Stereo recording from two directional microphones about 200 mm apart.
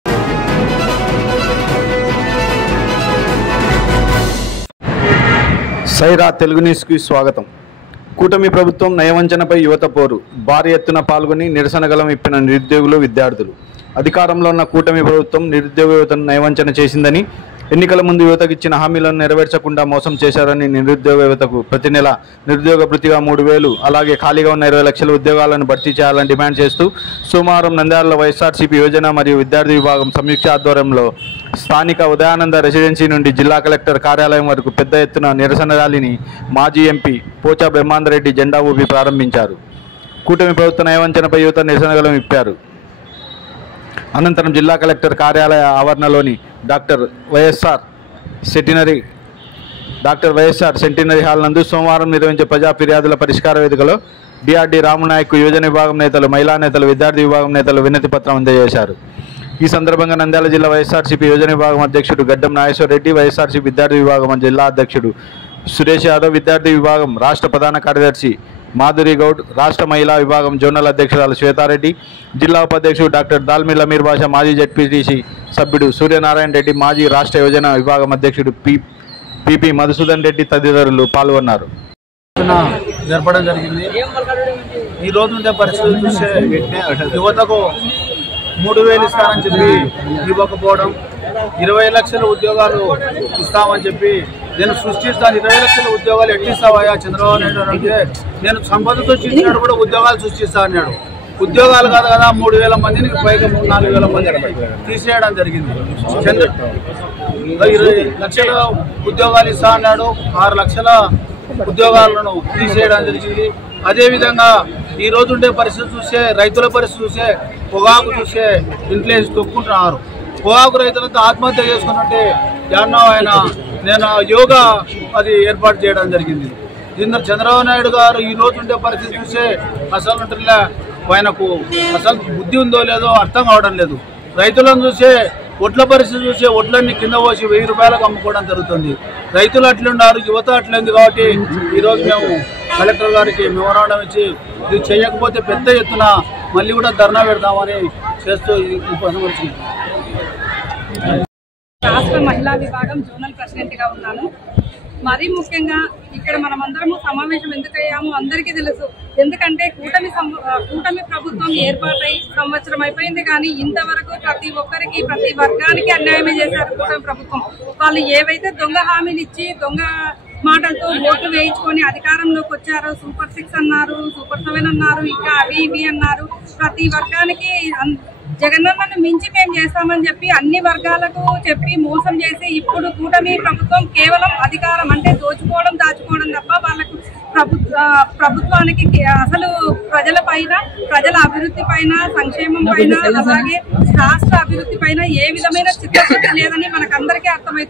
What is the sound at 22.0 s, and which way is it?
A man's voice, 50° left (ahead or behind).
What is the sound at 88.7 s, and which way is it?
Speech, 10° right (ahead or behind).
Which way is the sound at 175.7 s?
5° right (ahead or behind).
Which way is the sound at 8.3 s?
50° left (ahead or behind).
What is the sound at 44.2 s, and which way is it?
A man's voice, 50° left (ahead or behind).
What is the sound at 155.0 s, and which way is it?
Speech, 5° right (ahead or behind).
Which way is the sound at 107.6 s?
10° right (ahead or behind).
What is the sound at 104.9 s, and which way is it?
Speech, 10° right (ahead or behind).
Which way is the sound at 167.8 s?
5° right (ahead or behind).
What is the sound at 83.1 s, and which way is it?
A man's voice, centre (ahead or behind).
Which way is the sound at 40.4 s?
50° left (ahead or behind).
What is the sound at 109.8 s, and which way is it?
A man's voice, 10° right (ahead or behind).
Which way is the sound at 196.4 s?
5° right (ahead or behind).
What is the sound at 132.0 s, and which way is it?
A man's voice, 5° right (ahead or behind).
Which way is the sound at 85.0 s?
5° right (ahead or behind).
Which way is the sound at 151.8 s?
10° right (ahead or behind).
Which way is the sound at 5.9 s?
50° left (ahead or behind).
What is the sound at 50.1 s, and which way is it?
A man's voice, 50° left (ahead or behind).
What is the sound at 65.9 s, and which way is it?
A man's voice, 50° left (ahead or behind).